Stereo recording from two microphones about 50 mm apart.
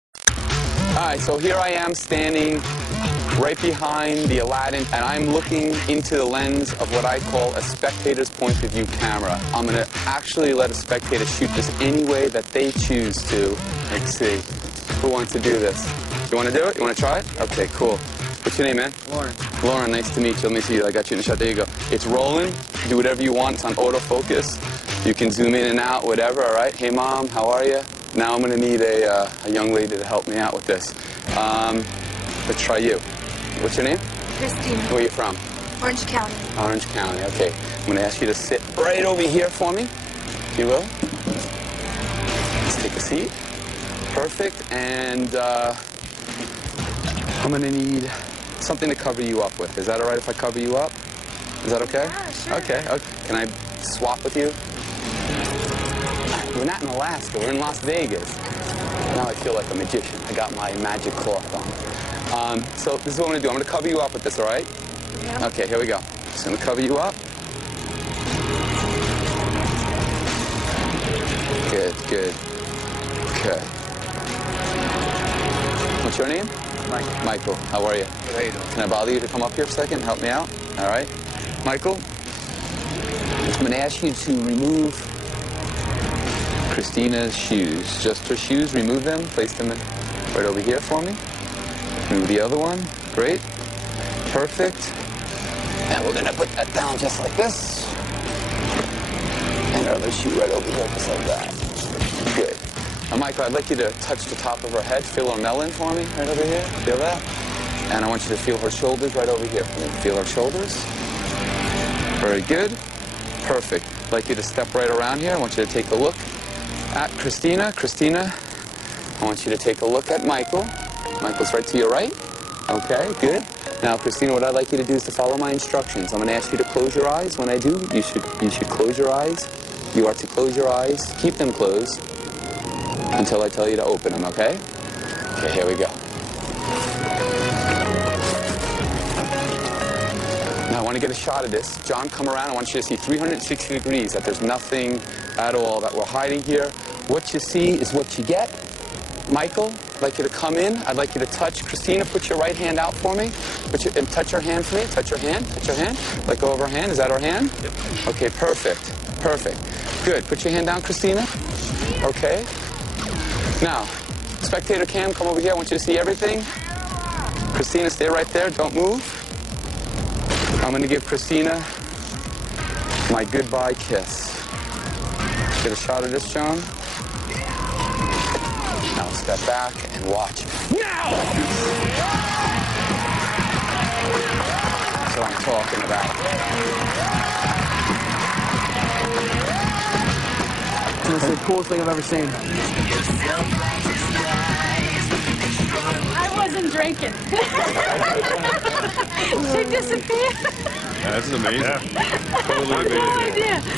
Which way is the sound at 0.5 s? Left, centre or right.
Centre.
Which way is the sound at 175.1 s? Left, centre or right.
Centre.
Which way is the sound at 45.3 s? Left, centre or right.
Centre.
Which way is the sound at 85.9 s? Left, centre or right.
Centre.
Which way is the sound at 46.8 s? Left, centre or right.
Centre.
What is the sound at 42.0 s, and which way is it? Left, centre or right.
Music, centre.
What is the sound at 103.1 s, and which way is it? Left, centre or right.
Speech, centre.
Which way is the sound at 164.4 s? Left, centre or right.
Centre.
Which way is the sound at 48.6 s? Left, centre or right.
Centre.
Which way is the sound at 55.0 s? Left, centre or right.
Centre.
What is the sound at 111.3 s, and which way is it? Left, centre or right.
Bicycle, centre.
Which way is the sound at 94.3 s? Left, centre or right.
Centre.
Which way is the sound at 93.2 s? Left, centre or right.
Left.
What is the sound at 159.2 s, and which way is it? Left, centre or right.
Speech, centre.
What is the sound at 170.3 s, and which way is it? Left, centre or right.
Speech, centre.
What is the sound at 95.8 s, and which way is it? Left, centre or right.
Speech, centre.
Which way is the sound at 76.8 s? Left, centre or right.
Centre.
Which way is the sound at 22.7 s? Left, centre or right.
Centre.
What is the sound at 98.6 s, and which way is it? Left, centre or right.
Vehicle, centre.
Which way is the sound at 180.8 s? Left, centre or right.
Centre.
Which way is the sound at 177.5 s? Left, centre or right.
Centre.